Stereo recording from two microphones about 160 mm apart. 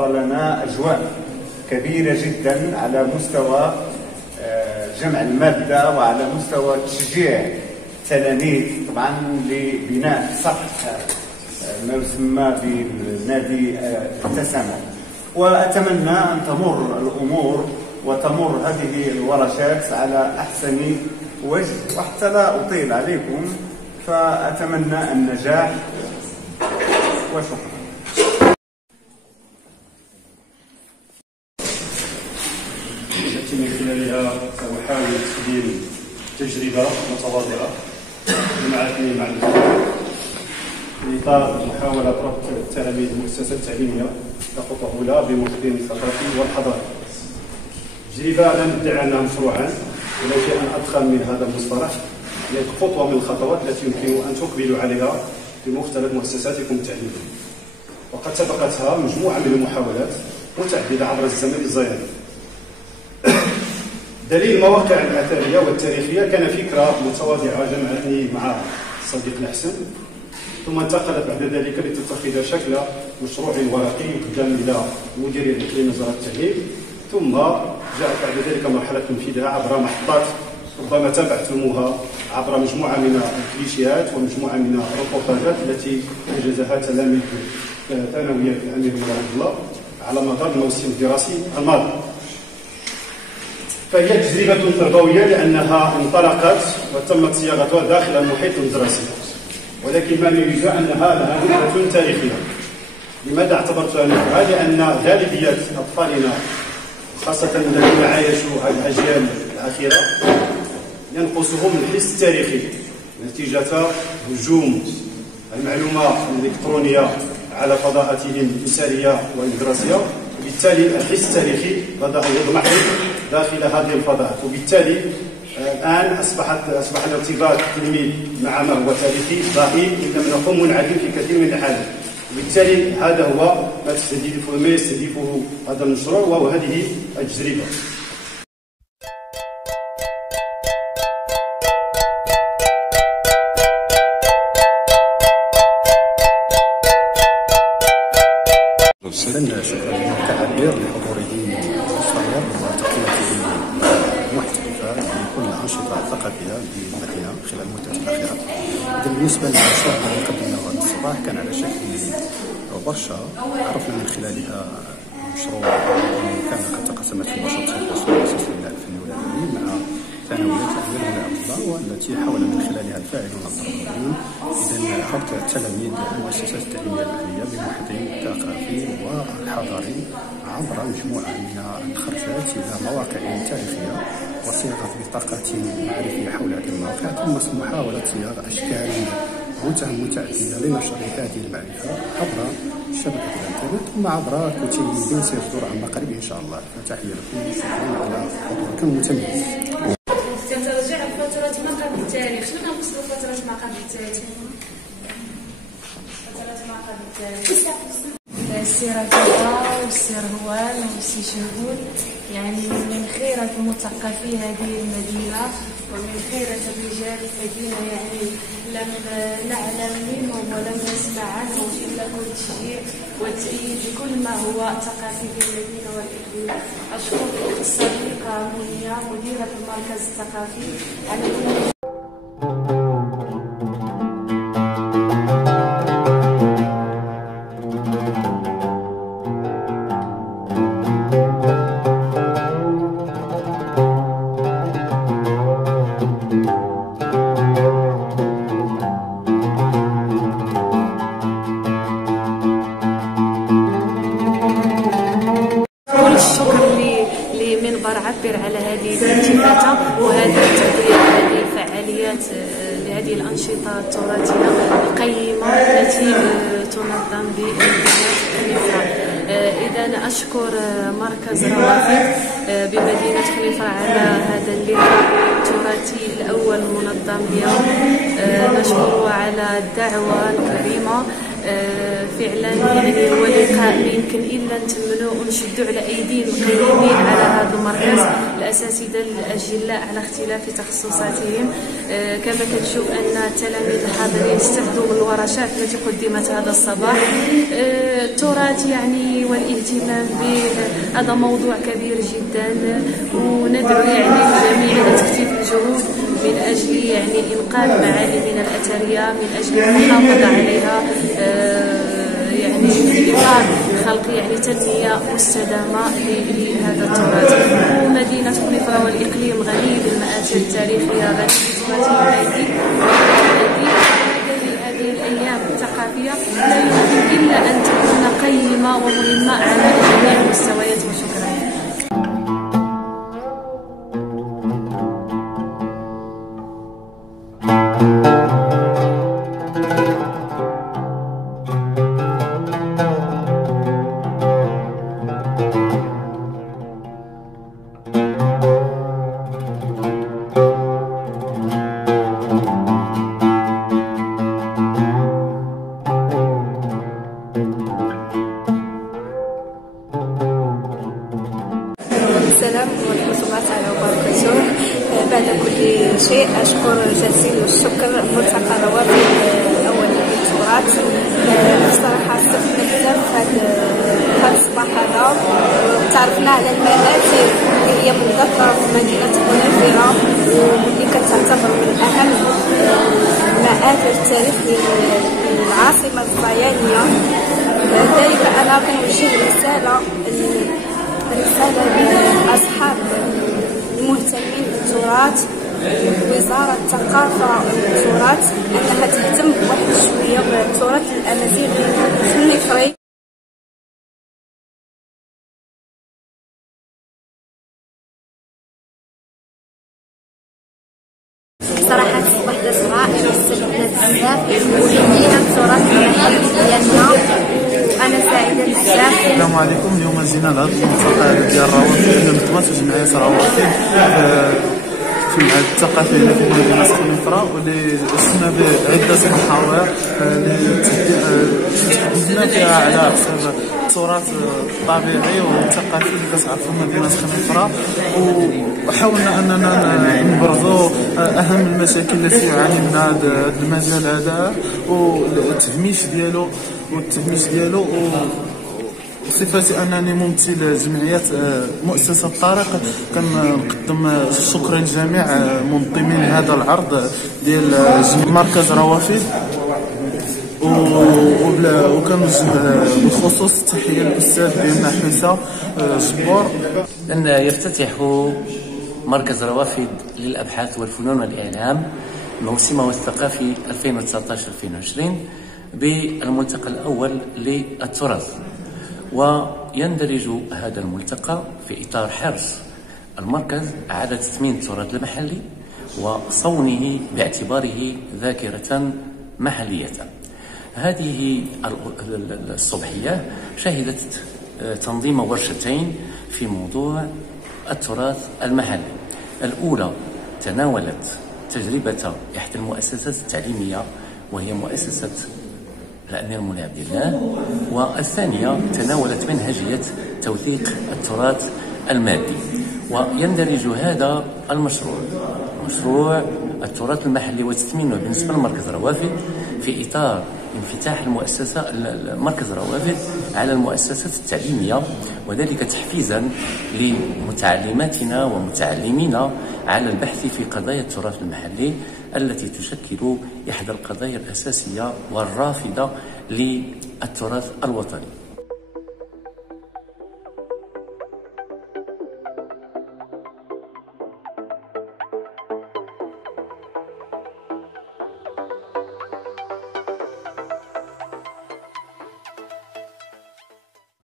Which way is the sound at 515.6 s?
15° left (ahead or behind).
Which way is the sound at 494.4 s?
10° left (ahead or behind).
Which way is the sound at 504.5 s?
55° left (ahead or behind).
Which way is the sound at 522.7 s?
15° left (ahead or behind).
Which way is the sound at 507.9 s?
15° left (ahead or behind).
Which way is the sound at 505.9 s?
15° left (ahead or behind).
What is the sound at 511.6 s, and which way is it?
A man's voice, 15° left (ahead or behind).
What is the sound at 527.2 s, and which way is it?
A man's voice, 15° left (ahead or behind).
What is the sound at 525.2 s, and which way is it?
A man's voice, 15° left (ahead or behind).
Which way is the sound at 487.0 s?
10° left (ahead or behind).